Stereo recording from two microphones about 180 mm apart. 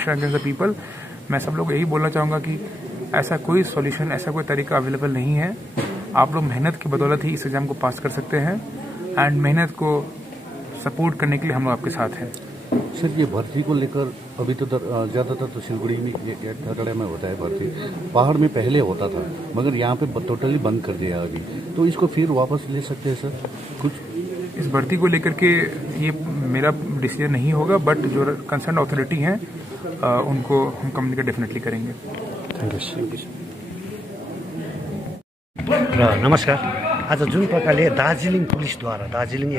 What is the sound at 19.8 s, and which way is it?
A man's voice, 25° right (ahead or behind).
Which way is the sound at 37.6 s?
20° right (ahead or behind).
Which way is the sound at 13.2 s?
25° right (ahead or behind).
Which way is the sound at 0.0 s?
10° right (ahead or behind).